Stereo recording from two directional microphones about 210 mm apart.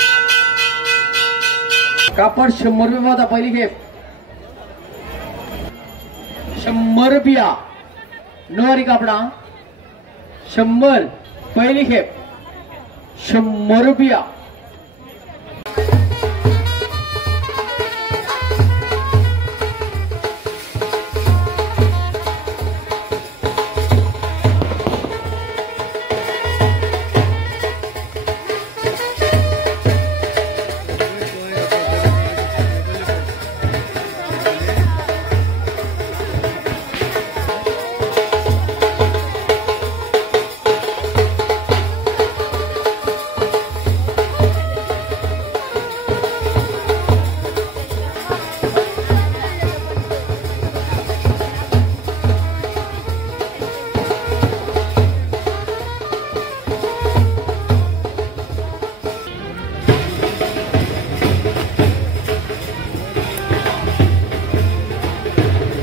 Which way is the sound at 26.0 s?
35° right (ahead or behind).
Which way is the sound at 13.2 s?
60° left (ahead or behind).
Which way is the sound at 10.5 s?
60° left (ahead or behind).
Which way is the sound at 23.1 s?
25° right (ahead or behind).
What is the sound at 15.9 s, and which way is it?
Music, 20° right (ahead or behind).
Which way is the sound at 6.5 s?
60° left (ahead or behind).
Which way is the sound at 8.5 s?
60° left (ahead or behind).